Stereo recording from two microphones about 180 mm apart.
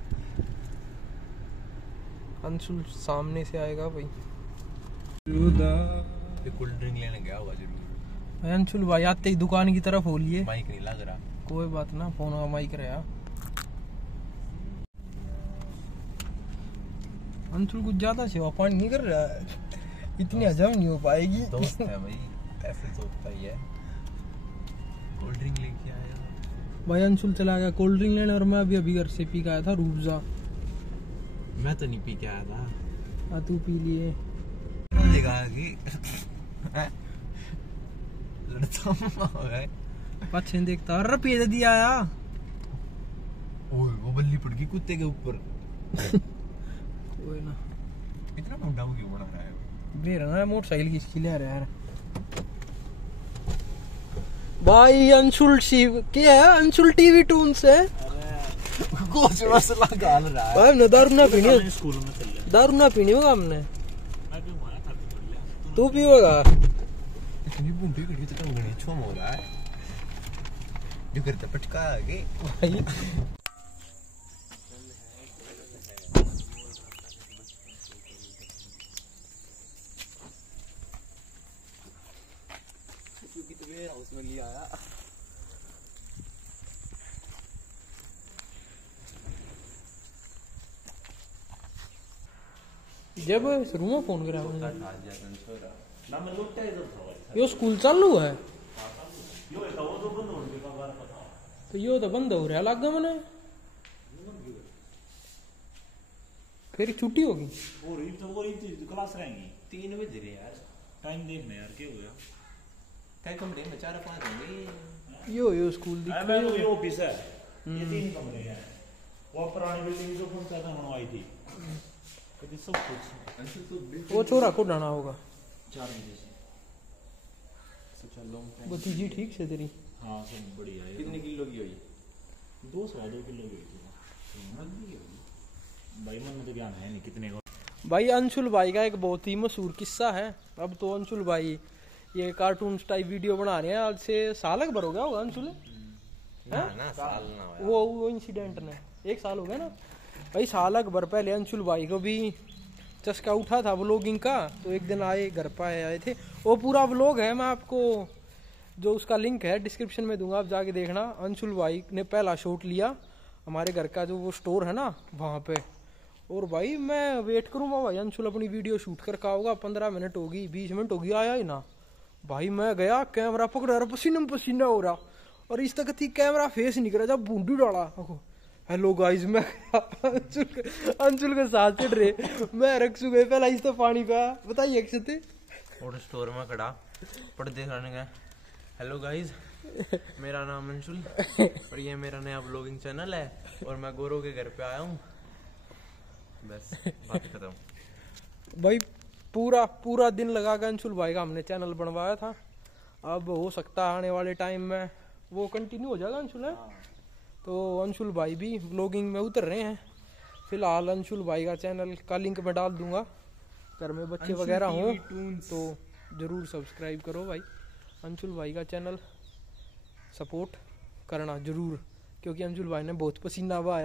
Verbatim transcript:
अंशुल सामने से आएगा भाई। कोल्ड ड्रिंक लेने गया होगा जरूर। अंशुल भाई आते ही दुकान की तरफ हो लिए। माइक नहीं लग रहा। कोई बात ना, फोन में माइक रहा। अंशुल कुछ ज्यादा सेवा पानी नहीं कर रहा है, इतनी हजम नहीं हो पाएगी। दोस्त है भाई, ऐसे सोचता ही है। कोल्ड ड्रिंक लेके आया भाई। अंशुल चला गया कोल्ड ड्रिंक लेने और मैं अभी अभी घर से पी के आया था रूबजा। मैं तो नहीं पी के आया था। आ तू पी लिए। पीछे देखता और पी दिया आया। ओए वो बल्ली पड़ गई कुत्ते के ऊपर। कोई ना, इतना मोटा क्यों बना रहा है? मेरा ना मोटरसाइकिल किसकी ले रहा है यार भाई। अंशुल शिव क्या है? अंशुल टीवी टून से कोच मसला गाल रहा है भाई। दारू ना पीनी, स्कूल में चल रहा। दारू ना पीनी होगा हमने। मैं भी मारा था तू पिएगा। इतनी बूंदी कड़ी तो गणी छोम हो रहा है जो करता पटका आगे भाई। उसमें लिया आया जब शुरू में फोन करा यो स्कूल चालू है तो यो तो बंद हो रहा लग मैंने। फिर छुट्टी होगी क्लास रहेंगी तीन बजे रे यार। टाइम देखना यार क्या हो गया। क्या कमरे में चार पांच होंगे। यो यो स्कूल दिख रहा है। ये ऑफिस है, ये तीन कमरे हैं। वो पुरानी बिल्डिंग जो पंचायत में बनवाई थी तो सब कुछ वो छोरा को डाना होगा चार बजे से। भतीजी ठीक से तेरी? हाँ सब बढ़िया है। कितने किलो की हुई? दो सौ दो किलो की हुई भाई। मन में तो ज्ञान है नहीं कितने को। भाई अंशुल भाई का एक बहुत ही मशहूर किस्सा है। अब तो अंशुल भाई ये कार्टून टाइप वीडियो बना रहे हैं। आज से साल भर हो गया होगा अंशुल ना, ना साल ना होया। वो वो इंसिडेंट ने एक साल हो गया ना भाई। साल भर पहले अंशुल भाई को भी चस्का उठा था व्लॉगिंग का। तो एक दिन आए घर पर आए थे। वो पूरा व्लॉग है, मैं आपको जो उसका लिंक है डिस्क्रिप्शन में दूंगा, आप जाके देखना। अंशुल भाई ने पहला शॉट लिया हमारे घर का जो वो स्टोर है ना वहाँ पे। और भाई मैं वेट करूँगा भाई अंशुल अपनी वीडियो शूट कर का होगा। पंद्रह मिनट होगी बीस मिनट होगी आया ही ना भाई। मैं गया कैमरा पकड़ा और पसीना पसीना हो रहा और इस तक थी कैमरा फेस नहीं करा जब बूंदी डाला। हेलो गाइस मैं अंशुल अंशुल के साथ चढ़ रहे। मैं रख गए पहला इस तो पानी पे बताइए अक्षते और स्टोर में खड़ा पर्दे खाने का। हेलो गाइस मेरा नाम अंशुल और ये मेरा नया ब्लॉगिंग चैनल है और मैं गौरव के घर पे आया हूँ। बस बात खत्म भाई। पूरा पूरा दिन लगा कर अंशुल भाई का हमने चैनल बनवाया था। अब हो सकता है आने वाले टाइम में वो कंटिन्यू हो जाएगा अंशुल है। तो अंशुल भाई भी व्लॉगिंग में उतर रहे हैं। फिलहाल अंशुल भाई का चैनल का लिंक मैं डाल दूंगा। घर में बच्चे वगैरह हों तो ज़रूर सब्सक्राइब करो भाई। अंशुल भाई का चैनल सपोर्ट करना ज़रूर, क्योंकि अंशुल भाई ने बहुत पसीना बहाया।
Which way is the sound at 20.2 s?
70° left (ahead or behind).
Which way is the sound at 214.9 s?
60° right (ahead or behind).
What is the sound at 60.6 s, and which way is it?
Speech, 55° left (ahead or behind).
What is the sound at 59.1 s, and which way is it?
Speech, 30° left (ahead or behind).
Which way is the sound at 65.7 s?
40° left (ahead or behind).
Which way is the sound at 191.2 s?
25° left (ahead or behind).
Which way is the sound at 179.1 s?
5° right (ahead or behind).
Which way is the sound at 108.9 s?
20° left (ahead or behind).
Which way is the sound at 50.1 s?
50° left (ahead or behind).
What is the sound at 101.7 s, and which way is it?
Speech, 35° left (ahead or behind).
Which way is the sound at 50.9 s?
20° left (ahead or behind).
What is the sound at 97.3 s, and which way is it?
Speech, 25° left (ahead or behind).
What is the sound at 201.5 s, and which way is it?
A man's voice, 10° left (ahead or behind).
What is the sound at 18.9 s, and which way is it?
Speech, 90° left.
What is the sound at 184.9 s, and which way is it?
Speech, 55° left (ahead or behind).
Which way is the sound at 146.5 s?
50° right (ahead or behind).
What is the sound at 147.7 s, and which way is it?
A man's voice, 5° left (ahead or behind).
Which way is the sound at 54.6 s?
70° left (ahead or behind).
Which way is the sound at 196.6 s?
25° left (ahead or behind).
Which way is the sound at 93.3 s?
15° left (ahead or behind).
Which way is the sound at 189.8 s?
25° left (ahead or behind).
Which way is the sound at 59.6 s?
10° left (ahead or behind).